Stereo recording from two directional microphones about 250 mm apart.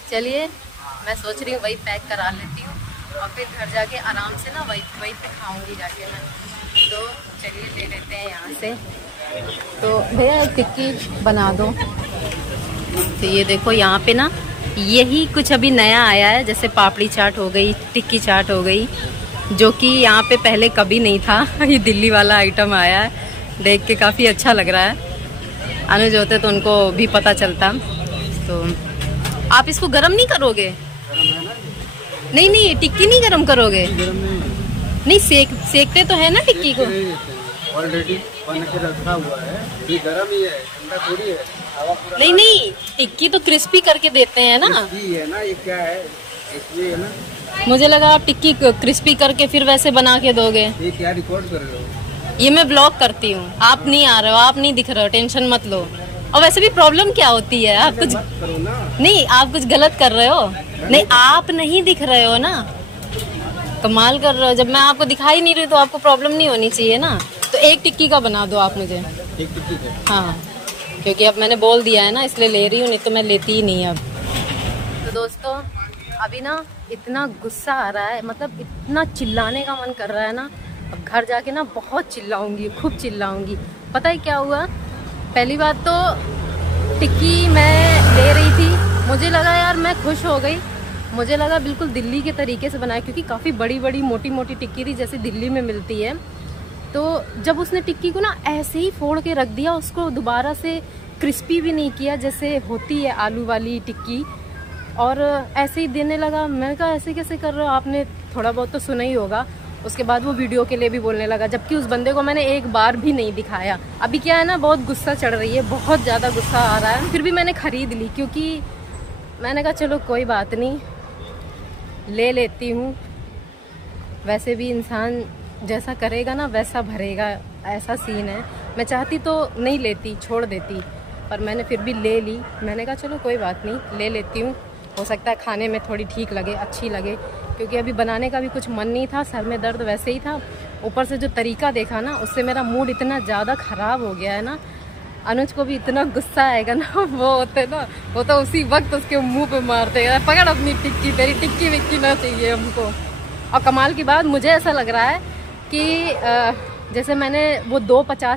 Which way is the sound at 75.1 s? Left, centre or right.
Centre.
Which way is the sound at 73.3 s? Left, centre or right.
Centre.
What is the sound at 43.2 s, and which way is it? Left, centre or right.
Speech, right.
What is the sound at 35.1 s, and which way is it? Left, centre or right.
Speech, centre.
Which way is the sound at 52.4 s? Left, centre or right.
Centre.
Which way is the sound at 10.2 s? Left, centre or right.
Centre.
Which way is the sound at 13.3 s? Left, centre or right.
Centre.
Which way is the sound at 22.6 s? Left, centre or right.
Centre.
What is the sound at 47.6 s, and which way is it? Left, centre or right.
Speech, right.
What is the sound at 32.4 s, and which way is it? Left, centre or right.
Speech, centre.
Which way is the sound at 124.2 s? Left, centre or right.
Centre.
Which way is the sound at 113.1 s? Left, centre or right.
Centre.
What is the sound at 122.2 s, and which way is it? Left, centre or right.
Speech, centre.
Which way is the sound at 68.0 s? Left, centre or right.
Centre.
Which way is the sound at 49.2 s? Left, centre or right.
Centre.